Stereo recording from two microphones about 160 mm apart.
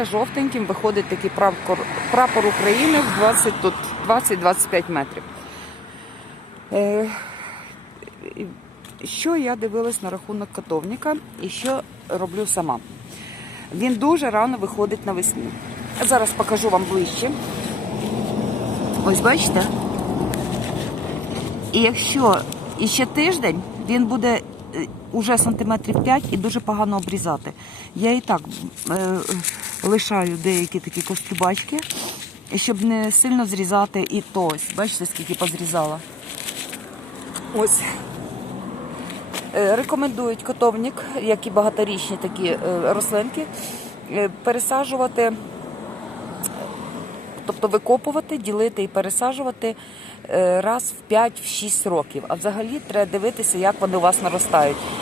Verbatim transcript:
Жовтеньким виходить такий прапор, прапор України в двадцять, тут двадцять-двадцять п'ять метрів. Е, що я дивилась на рахунок котовника і що роблю сама? Він дуже рано виходить навесні. Зараз покажу вам ближче. Ось бачите? І якщо іще тиждень, він буде уже сантиметрів п'ять і дуже погано обрізати. Я і так е, лишаю деякі такі кострубачки, щоб не сильно зрізати і то. Ось, бачите, скільки позрізала. Ось. Е, рекомендують котовник, як і багаторічні такі е, рослинки, е, пересаджувати, тобто викопувати, ділити і пересаджувати раз в п'ять-шість років. А взагалі треба дивитися, як вони у вас наростають.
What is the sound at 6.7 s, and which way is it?
Speech, 30° right (ahead or behind).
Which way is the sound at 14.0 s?
Centre (ahead or behind).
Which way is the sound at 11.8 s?
25° right (ahead or behind).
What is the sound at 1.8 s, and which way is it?
Speech, 65° right (ahead or behind).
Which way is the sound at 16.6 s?
25° right (ahead or behind).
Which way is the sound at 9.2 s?
30° right (ahead or behind).